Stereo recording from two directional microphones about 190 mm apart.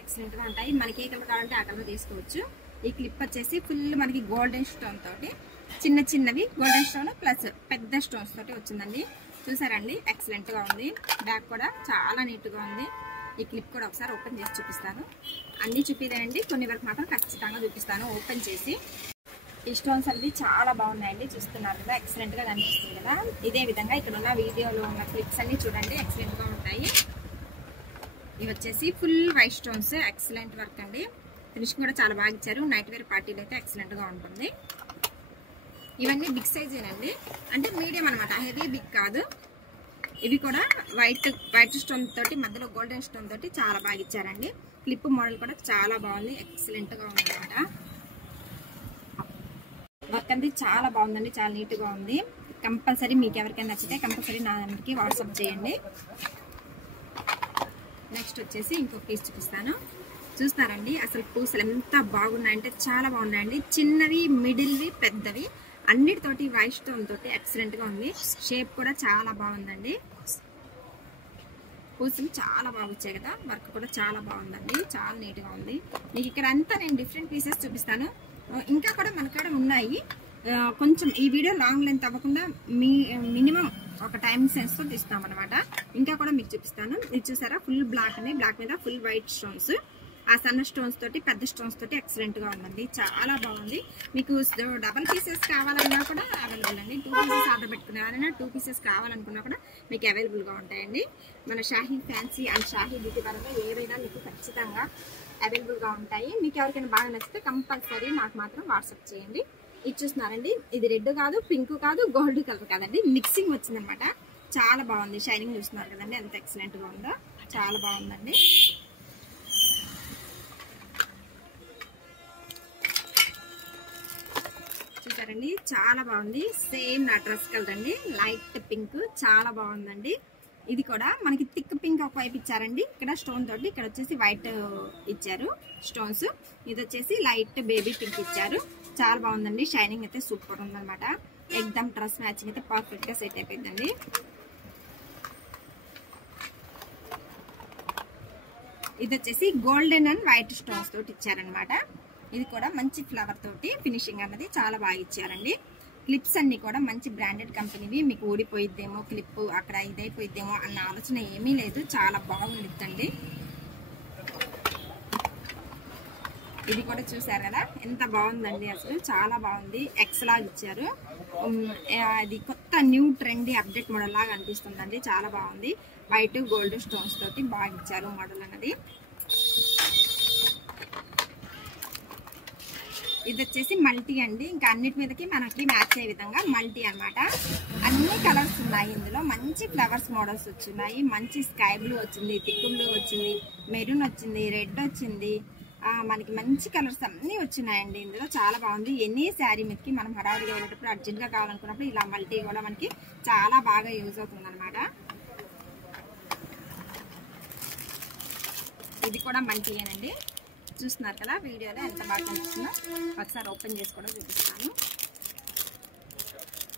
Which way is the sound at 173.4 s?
45° right (ahead or behind).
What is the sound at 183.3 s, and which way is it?
Speech, 55° right (ahead or behind).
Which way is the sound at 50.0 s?
35° right (ahead or behind).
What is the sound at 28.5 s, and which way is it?
A woman's voice, 60° right (ahead or behind).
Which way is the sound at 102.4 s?
35° right (ahead or behind).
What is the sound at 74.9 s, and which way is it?
A woman's voice, 50° right (ahead or behind).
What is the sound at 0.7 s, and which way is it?
A woman's voice, 40° right (ahead or behind).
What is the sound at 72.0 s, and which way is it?
Speech, 55° right (ahead or behind).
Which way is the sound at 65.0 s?
55° right (ahead or behind).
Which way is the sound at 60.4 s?
55° right (ahead or behind).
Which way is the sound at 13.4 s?
55° right (ahead or behind).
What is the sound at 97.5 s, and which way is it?
Speech, 55° right (ahead or behind).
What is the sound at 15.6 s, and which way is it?
Speech, 55° right (ahead or behind).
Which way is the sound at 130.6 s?
40° right (ahead or behind).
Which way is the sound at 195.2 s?
40° right (ahead or behind).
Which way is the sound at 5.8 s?
55° right (ahead or behind).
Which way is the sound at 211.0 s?
55° right (ahead or behind).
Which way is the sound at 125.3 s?
45° right (ahead or behind).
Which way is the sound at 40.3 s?
55° right (ahead or behind).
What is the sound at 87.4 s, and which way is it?
Speech, 40° right (ahead or behind).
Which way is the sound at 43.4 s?
50° right (ahead or behind).